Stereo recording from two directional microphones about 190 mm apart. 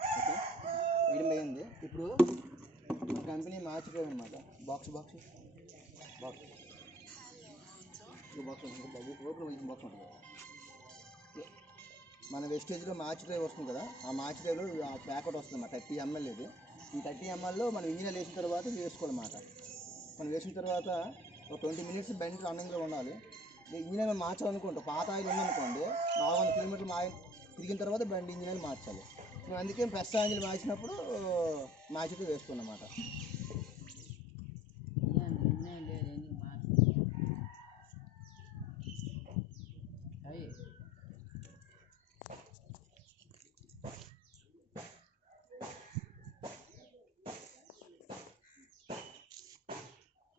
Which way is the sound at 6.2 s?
5° right (ahead or behind).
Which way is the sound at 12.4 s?
20° left (ahead or behind).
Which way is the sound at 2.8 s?
Centre (ahead or behind).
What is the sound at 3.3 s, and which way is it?
Speech, 5° left (ahead or behind).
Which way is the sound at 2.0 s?
5° left (ahead or behind).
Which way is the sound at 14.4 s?
15° left (ahead or behind).